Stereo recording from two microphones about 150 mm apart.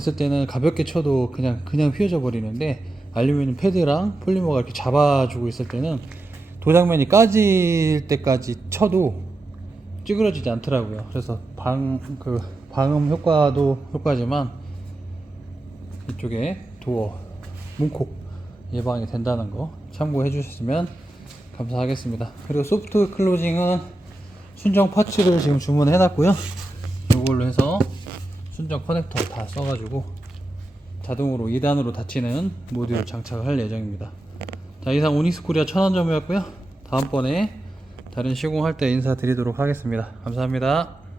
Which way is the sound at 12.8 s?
25° right (ahead or behind).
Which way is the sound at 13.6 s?
Centre (ahead or behind).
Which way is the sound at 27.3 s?
10° left (ahead or behind).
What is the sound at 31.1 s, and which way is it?
Speech, 15° left (ahead or behind).